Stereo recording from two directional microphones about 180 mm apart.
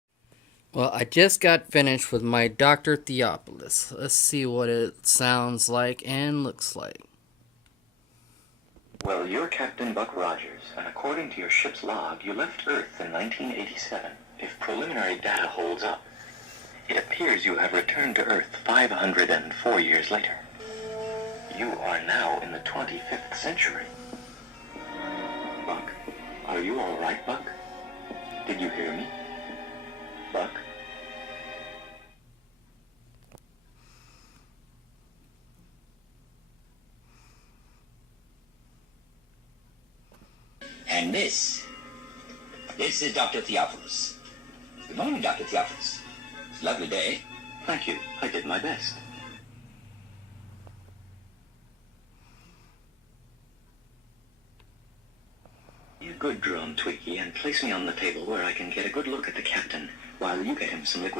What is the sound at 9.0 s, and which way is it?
Speech, 15° right (ahead or behind).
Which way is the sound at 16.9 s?
30° right (ahead or behind).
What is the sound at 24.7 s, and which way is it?
Music, 20° right (ahead or behind).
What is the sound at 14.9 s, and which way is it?
Speech, 25° right (ahead or behind).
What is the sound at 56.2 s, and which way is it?
Speech, 20° right (ahead or behind).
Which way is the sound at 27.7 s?
25° right (ahead or behind).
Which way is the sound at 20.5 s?
25° right (ahead or behind).